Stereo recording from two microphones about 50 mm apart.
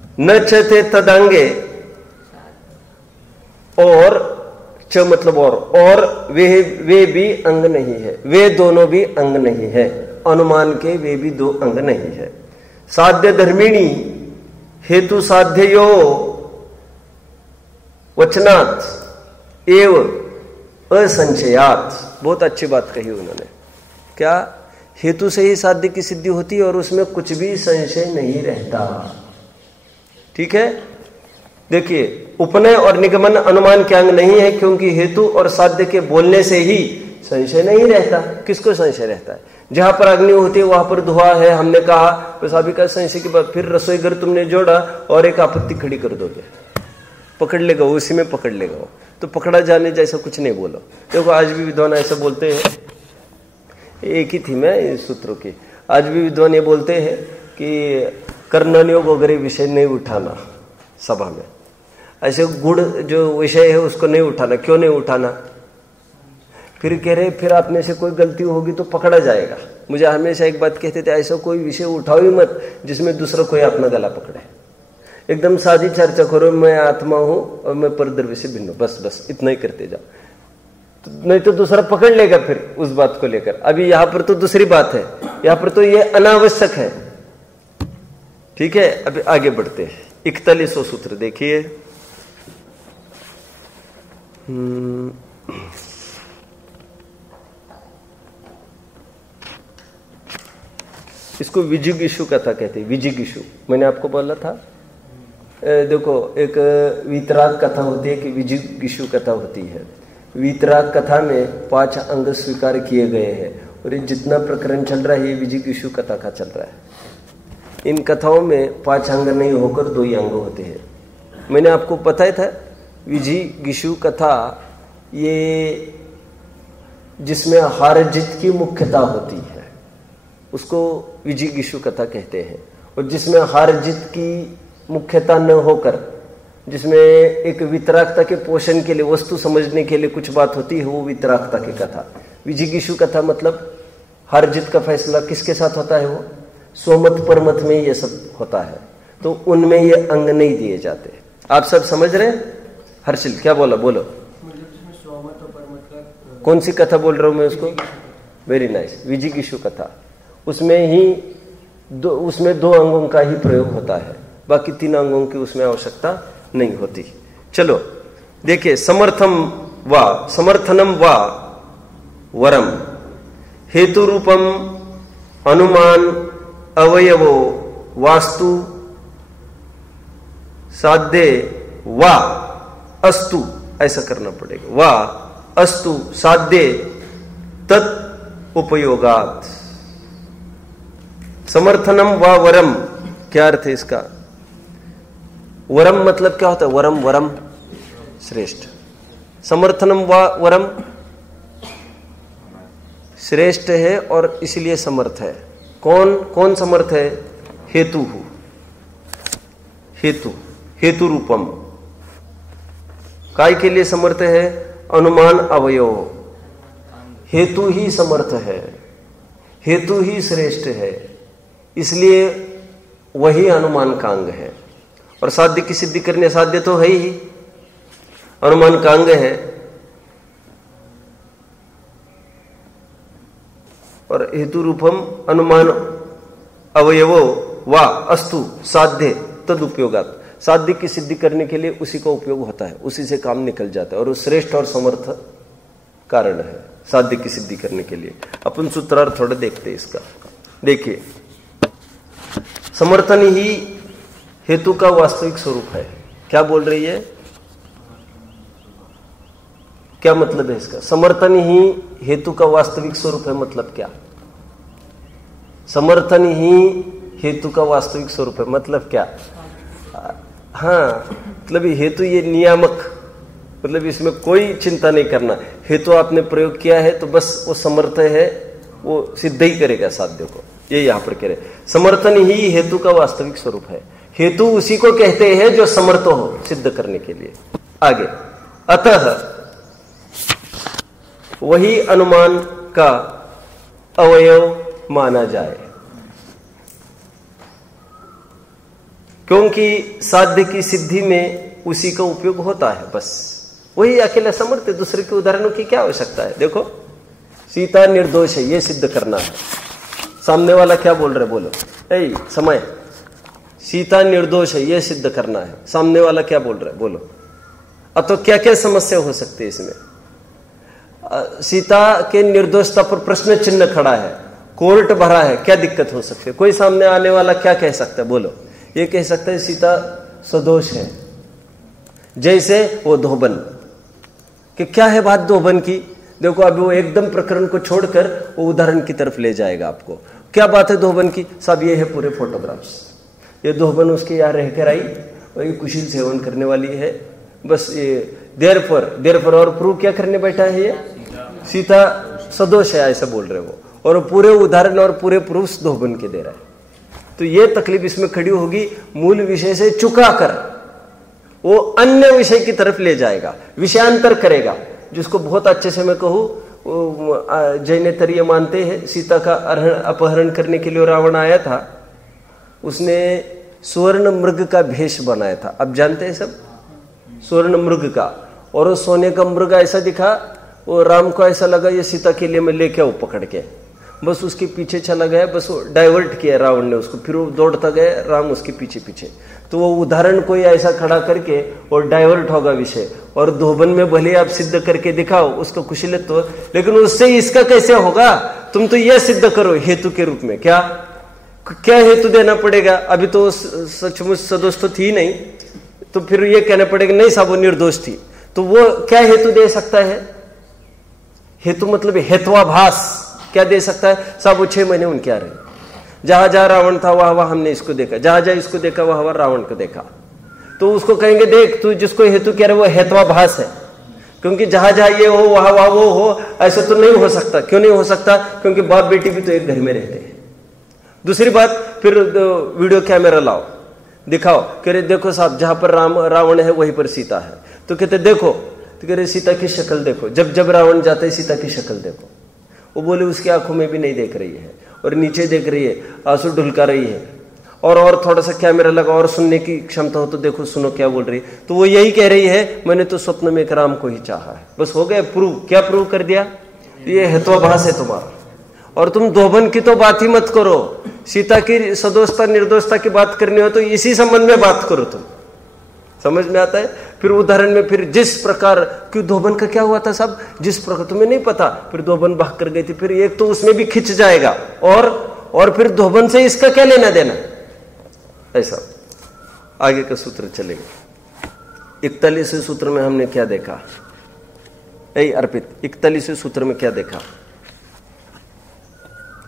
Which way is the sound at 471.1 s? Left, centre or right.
Centre.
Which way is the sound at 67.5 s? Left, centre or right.
Centre.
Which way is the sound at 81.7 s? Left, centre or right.
Centre.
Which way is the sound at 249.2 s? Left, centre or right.
Right.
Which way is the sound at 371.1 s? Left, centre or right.
Right.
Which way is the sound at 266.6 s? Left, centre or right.
Left.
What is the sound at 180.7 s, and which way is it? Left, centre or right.
A man's voice, centre.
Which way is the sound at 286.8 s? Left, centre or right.
Centre.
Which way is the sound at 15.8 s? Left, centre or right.
Centre.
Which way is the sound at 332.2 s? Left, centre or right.
Centre.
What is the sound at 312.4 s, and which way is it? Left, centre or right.
A man's voice, centre.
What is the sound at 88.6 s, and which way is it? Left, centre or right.
A man's voice, centre.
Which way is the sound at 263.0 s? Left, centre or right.
Centre.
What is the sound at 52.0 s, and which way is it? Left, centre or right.
A man's voice, centre.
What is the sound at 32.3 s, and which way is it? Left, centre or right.
A man's voice, centre.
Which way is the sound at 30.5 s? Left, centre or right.
Centre.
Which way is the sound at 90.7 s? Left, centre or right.
Centre.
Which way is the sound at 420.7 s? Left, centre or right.
Centre.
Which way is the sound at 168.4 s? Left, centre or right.
Centre.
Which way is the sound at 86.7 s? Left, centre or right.
Left.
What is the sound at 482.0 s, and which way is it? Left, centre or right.
A man's voice, centre.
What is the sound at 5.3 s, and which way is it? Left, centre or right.
A man's voice, centre.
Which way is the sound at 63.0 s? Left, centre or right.
Right.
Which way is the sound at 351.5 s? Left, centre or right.
Centre.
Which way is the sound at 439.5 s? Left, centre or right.
Centre.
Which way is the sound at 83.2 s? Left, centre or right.
Centre.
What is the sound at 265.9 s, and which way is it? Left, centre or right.
A man's voice, centre.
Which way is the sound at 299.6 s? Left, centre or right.
Centre.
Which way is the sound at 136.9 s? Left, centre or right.
Centre.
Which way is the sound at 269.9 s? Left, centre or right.
Centre.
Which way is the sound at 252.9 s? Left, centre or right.
Centre.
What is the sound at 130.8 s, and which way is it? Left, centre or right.
Speech, centre.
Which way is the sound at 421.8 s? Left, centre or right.
Right.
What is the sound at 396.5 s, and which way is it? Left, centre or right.
A man's voice, centre.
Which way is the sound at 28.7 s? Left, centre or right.
Right.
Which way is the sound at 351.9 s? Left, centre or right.
Centre.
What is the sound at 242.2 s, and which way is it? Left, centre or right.
A man's voice, centre.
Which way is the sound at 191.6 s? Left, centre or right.
Centre.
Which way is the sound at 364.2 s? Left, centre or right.
Right.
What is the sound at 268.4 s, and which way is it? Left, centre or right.
A man's voice, centre.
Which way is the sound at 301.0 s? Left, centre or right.
Centre.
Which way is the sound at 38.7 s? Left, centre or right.
Centre.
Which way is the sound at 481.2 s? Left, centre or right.
Right.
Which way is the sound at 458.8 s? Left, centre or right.
Centre.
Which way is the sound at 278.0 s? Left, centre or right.
Centre.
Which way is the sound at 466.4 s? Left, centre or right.
Right.